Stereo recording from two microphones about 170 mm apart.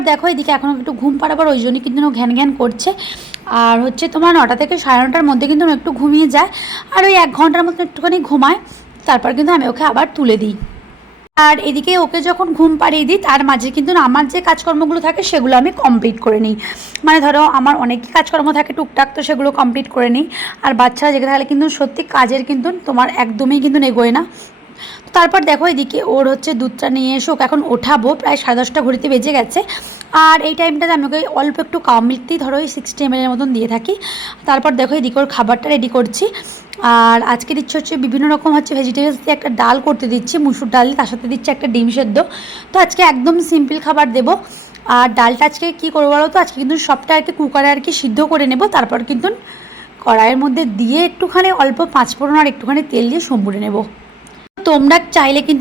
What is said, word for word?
দেখো এদিকে এখন একটু ঘুম পাড়াবার, ওই জন্য কিন্তু ঘ্যান ঘ্যান করছে। আর হচ্ছে তোমার নটা থেকে সাড়ে নটার মধ্যে কিন্তু একটু ঘুমিয়ে যায়, আর ওই এক ঘন্টার মতো একটুখানি ঘুমায়, তারপর কিন্তু আমি ওকে আবার তুলে দিই। আর এদিকে ওকে যখন ঘুম পাড়িয়ে দিই তার মাঝে কিন্তু আমার যে কাজকর্মগুলো থাকে সেগুলো আমি কমপ্লিট করে নিই। মানে ধরো আমার অনেকই কাজকর্ম থাকে টুকটাক, তো সেগুলো কমপ্লিট করে নিই। আর বাচ্চারা জেগে থাকলে কিন্তু সত্যি কাজের কিন্তু তোমার একদমই কিন্তু এগোয় না। তারপর দেখো এদিকে ওর হচ্ছে দুধটা নিয়ে এসে ওকে এখন ওঠাবো, প্রায় সাড়ে দশটা ঘড়িতে বেজে গেছে। আর এই টাইমটাতে আমি ওকে অল্প একটু কাউ মিল্কতেই ধরো ওই সিক্সটি এম এলের মতন দিয়ে থাকি। তারপর দেখো এদিকে ওর খাবারটা রেডি করছি। আর আজকে দিচ্ছি হচ্ছে বিভিন্ন রকম হচ্ছে ভেজিটেবলস দিয়ে একটা ডাল করতে দিচ্ছি, মুসুর ডাল, তার সাথে দিচ্ছি একটা ডিম সেদ্ধ। তো আজকে একদম সিম্পল খাবার দেবো। আর ডালটা আজকে কী করবো বলো তো, আজকে কিন্তু সবটা আর কি কুকারে আর কি সিদ্ধ করে নেব, তারপর কিন্তু কড়াইয়ের মধ্যে দিয়ে একটুখানি অল্প পাঁচফোড়ন আর একটুখানি তেল দিয়ে সম্পুড়ে নেব। তোমরা চাইলে কিন্তু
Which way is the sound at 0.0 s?
25° right (ahead or behind).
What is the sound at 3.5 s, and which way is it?
A woman's voice, 40° right (ahead or behind).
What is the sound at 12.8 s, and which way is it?
A woman's voice, 25° right (ahead or behind).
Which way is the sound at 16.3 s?
20° right (ahead or behind).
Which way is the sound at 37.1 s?
20° right (ahead or behind).